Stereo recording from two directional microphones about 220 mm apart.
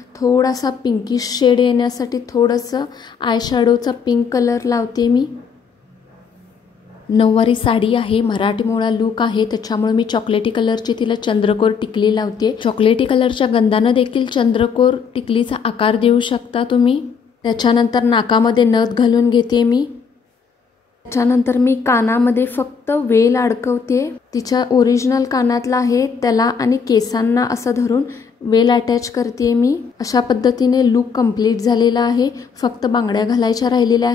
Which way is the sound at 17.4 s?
20° left (ahead or behind).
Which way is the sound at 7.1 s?
20° left (ahead or behind).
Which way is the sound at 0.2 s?
15° left (ahead or behind).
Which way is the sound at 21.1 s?
10° left (ahead or behind).